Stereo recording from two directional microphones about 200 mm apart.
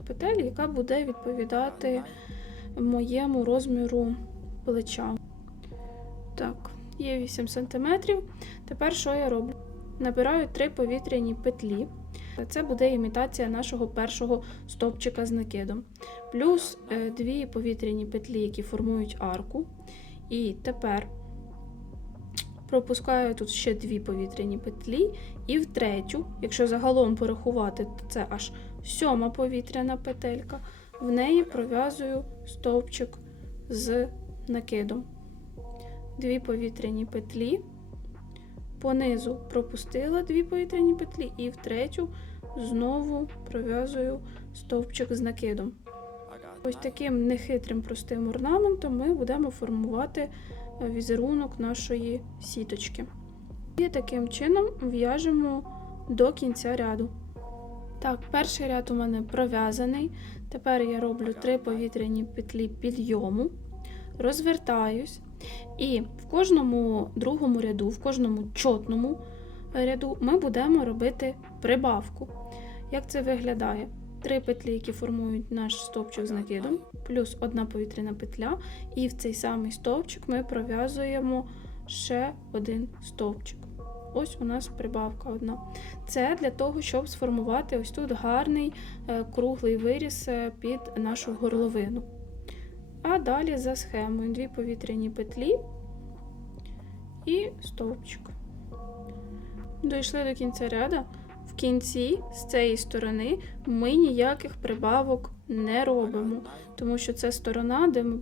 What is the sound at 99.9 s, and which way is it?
A woman's voice, 35° left (ahead or behind).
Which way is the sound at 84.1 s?
35° left (ahead or behind).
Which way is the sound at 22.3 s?
40° left (ahead or behind).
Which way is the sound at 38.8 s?
35° left (ahead or behind).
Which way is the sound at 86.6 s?
35° left (ahead or behind).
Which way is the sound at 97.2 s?
40° left (ahead or behind).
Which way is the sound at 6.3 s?
40° left (ahead or behind).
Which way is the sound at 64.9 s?
35° left (ahead or behind).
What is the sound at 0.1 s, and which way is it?
A woman's voice, 40° left (ahead or behind).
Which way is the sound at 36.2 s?
35° left (ahead or behind).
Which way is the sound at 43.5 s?
40° left (ahead or behind).